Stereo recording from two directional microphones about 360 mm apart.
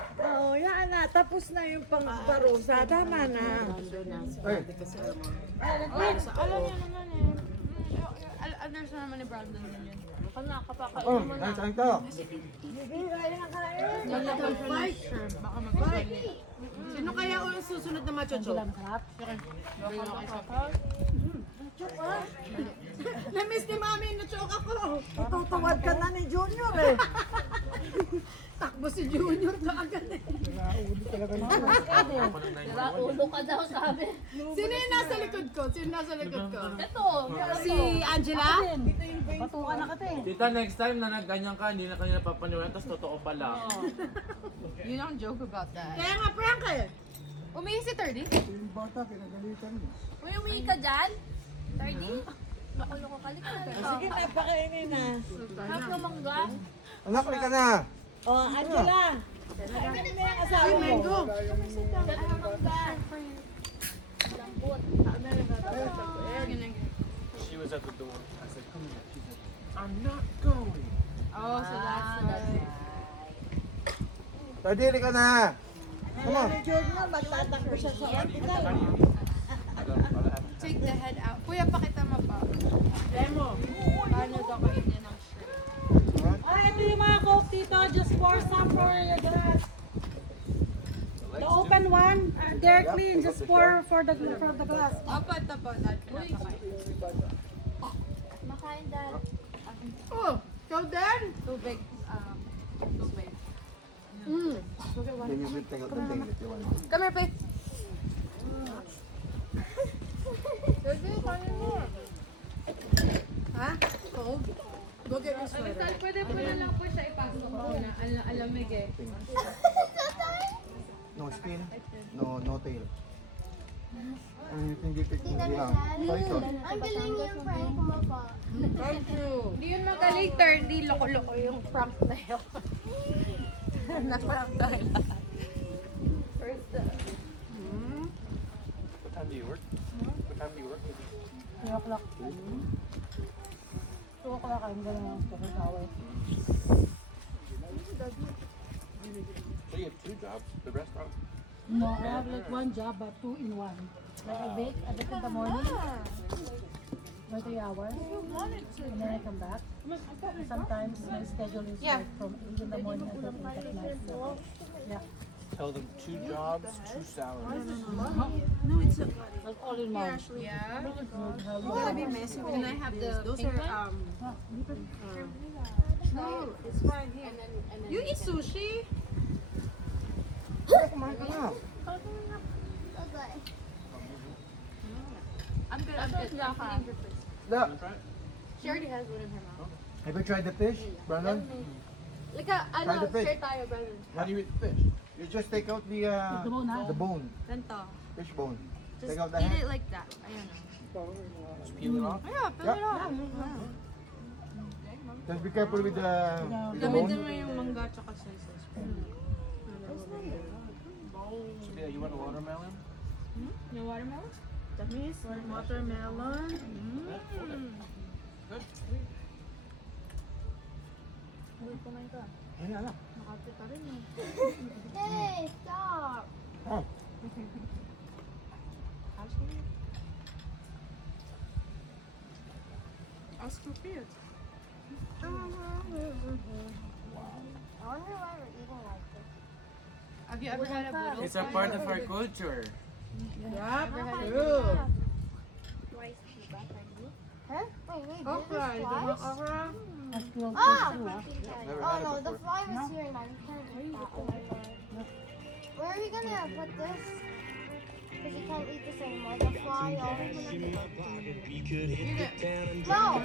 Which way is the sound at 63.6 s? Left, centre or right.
Right.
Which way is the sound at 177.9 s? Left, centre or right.
Centre.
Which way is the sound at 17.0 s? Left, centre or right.
Centre.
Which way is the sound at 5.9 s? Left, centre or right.
Centre.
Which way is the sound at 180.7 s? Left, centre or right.
Centre.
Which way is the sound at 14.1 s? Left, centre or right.
Centre.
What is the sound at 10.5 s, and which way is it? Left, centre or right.
Speech, centre.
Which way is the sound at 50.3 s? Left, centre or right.
Centre.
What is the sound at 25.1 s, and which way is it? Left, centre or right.
Speech, centre.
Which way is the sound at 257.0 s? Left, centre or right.
Right.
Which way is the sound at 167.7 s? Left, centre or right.
Centre.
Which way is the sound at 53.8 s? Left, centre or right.
Centre.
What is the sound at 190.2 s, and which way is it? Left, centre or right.
Speech, centre.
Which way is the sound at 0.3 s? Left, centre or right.
Right.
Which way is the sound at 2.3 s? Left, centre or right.
Right.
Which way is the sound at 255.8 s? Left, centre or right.
Centre.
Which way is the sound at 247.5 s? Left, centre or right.
Centre.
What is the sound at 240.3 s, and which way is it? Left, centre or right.
Speech, centre.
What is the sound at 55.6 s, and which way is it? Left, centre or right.
Speech, centre.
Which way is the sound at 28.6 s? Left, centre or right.
Centre.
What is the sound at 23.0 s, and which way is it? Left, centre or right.
Speech, centre.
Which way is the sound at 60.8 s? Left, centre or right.
Centre.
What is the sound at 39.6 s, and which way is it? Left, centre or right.
A woman's voice, centre.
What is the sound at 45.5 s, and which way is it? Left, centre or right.
A woman's voice, centre.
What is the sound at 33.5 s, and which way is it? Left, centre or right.
A woman's voice, centre.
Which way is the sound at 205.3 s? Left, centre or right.
Centre.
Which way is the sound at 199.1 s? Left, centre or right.
Centre.